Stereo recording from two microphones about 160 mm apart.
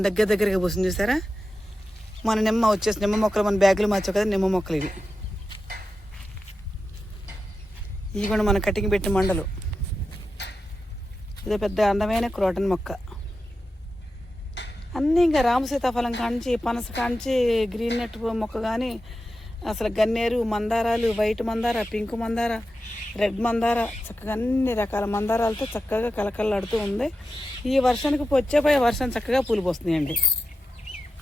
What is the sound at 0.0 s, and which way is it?
Speech, 5° left (ahead or behind).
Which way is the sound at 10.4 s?
90° left.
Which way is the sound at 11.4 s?
Centre (ahead or behind).